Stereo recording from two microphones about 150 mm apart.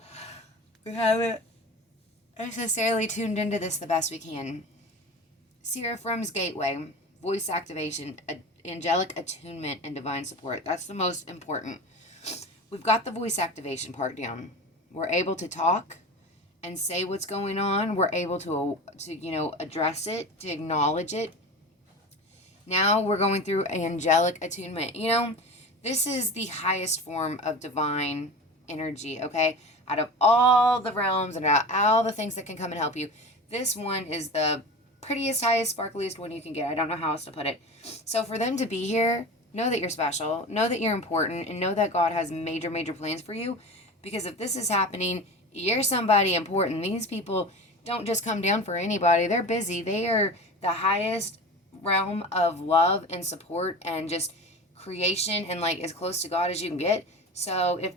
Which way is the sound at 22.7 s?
50° left (ahead or behind).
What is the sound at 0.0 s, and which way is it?
Gasp, 50° left (ahead or behind).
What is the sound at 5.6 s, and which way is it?
A woman's voice, 50° left (ahead or behind).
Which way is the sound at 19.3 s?
45° left (ahead or behind).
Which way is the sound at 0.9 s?
50° left (ahead or behind).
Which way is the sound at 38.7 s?
50° left (ahead or behind).